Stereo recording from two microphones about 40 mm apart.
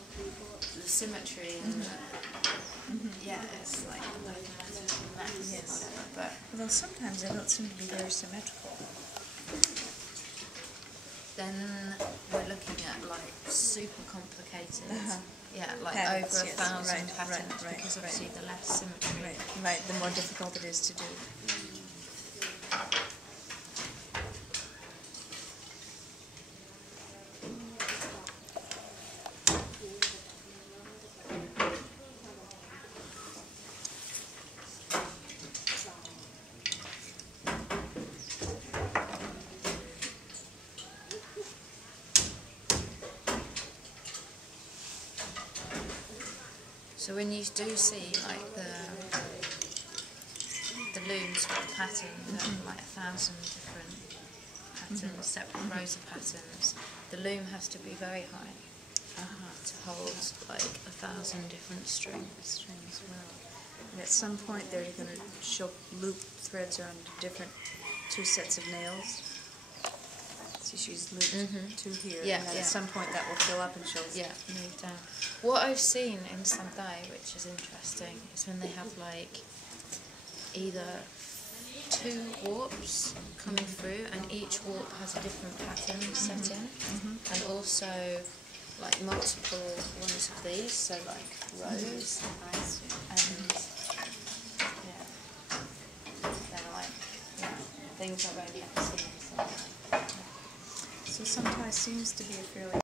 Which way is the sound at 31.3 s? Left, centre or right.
Left.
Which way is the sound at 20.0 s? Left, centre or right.
Centre.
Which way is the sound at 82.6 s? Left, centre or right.
Centre.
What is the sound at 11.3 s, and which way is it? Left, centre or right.
A woman's voice, centre.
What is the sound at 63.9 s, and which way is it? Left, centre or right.
A woman's voice, centre.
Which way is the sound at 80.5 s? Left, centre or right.
Centre.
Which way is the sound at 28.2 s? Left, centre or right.
Centre.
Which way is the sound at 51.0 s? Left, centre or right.
Centre.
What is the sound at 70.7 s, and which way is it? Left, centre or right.
A woman's voice, centre.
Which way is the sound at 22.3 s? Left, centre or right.
Left.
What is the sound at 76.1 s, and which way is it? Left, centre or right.
A woman's voice, centre.